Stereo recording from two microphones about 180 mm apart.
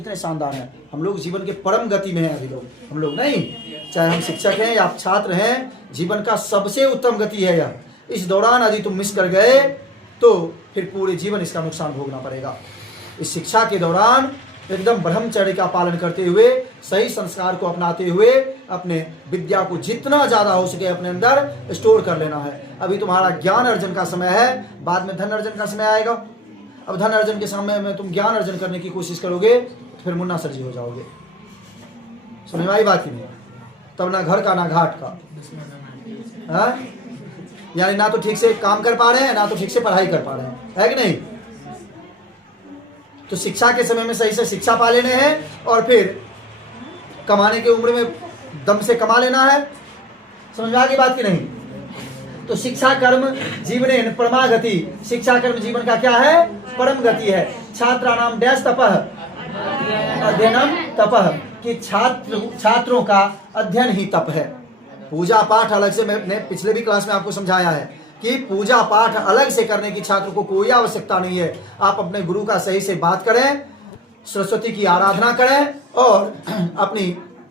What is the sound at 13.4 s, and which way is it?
Speech, 25° left (ahead or behind).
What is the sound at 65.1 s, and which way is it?
Speech, 25° left (ahead or behind).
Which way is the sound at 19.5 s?
25° left (ahead or behind).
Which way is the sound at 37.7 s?
25° left (ahead or behind).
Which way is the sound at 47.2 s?
25° left (ahead or behind).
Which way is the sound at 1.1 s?
35° left (ahead or behind).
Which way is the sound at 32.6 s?
25° left (ahead or behind).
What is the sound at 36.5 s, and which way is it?
A man's voice, 30° left (ahead or behind).